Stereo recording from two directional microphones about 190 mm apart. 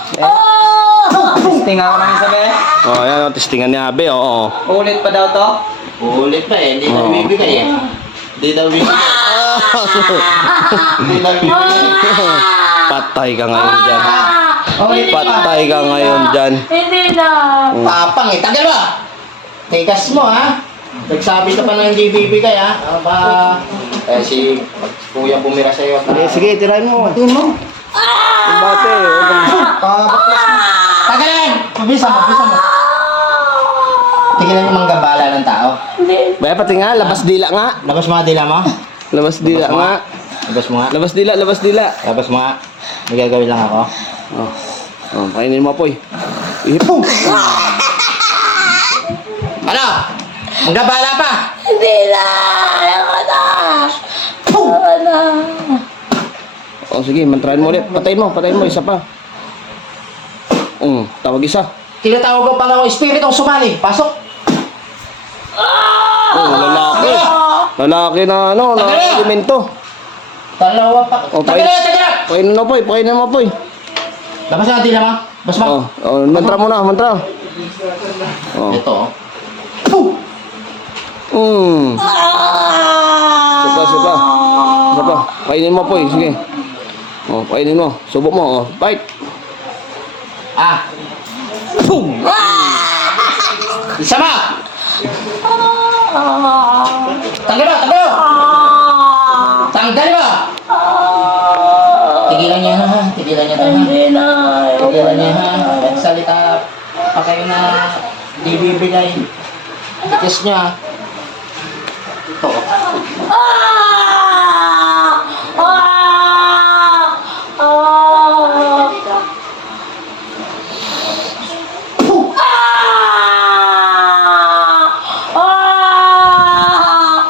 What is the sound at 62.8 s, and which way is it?
Speech, 25° right (ahead or behind).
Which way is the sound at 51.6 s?
15° right (ahead or behind).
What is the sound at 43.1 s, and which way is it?
Speech, 30° right (ahead or behind).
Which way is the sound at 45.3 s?
30° left (ahead or behind).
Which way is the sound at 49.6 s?
Centre (ahead or behind).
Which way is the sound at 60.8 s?
25° left (ahead or behind).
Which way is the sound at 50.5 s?
15° right (ahead or behind).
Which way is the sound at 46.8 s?
15° right (ahead or behind).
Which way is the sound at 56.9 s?
30° left (ahead or behind).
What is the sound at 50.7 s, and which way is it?
A man's voice, 10° left (ahead or behind).